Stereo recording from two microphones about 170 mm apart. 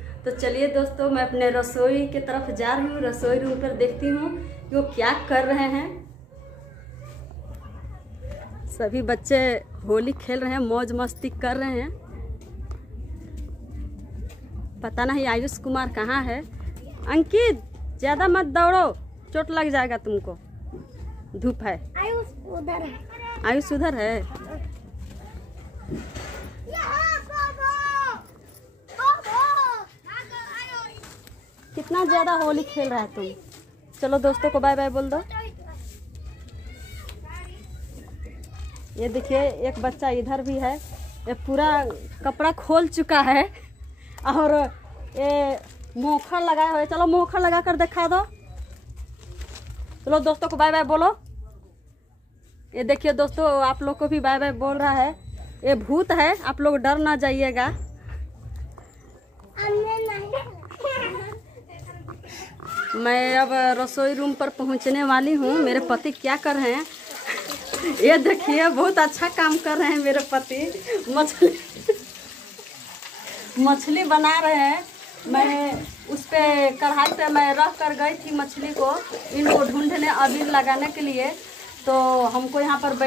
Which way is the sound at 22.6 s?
35° right (ahead or behind).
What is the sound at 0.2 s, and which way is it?
A woman's voice, 5° left (ahead or behind).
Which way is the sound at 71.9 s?
20° right (ahead or behind).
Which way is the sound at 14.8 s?
Centre (ahead or behind).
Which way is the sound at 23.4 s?
Centre (ahead or behind).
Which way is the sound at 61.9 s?
50° left (ahead or behind).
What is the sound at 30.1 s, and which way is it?
Children playing, 90° left.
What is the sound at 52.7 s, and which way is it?
Speech, 5° right (ahead or behind).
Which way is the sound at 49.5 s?
10° right (ahead or behind).